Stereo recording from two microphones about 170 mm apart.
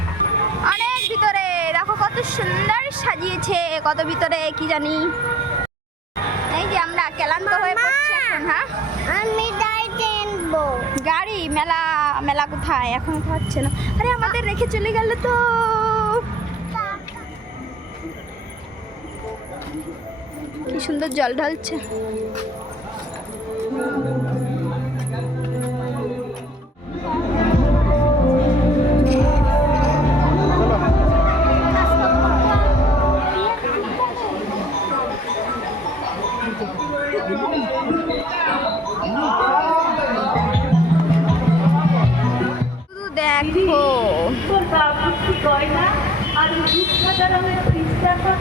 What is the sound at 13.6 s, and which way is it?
Speech, centre (ahead or behind).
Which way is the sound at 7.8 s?
20° left (ahead or behind).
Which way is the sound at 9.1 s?
20° left (ahead or behind).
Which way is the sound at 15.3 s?
Centre (ahead or behind).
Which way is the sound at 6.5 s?
5° right (ahead or behind).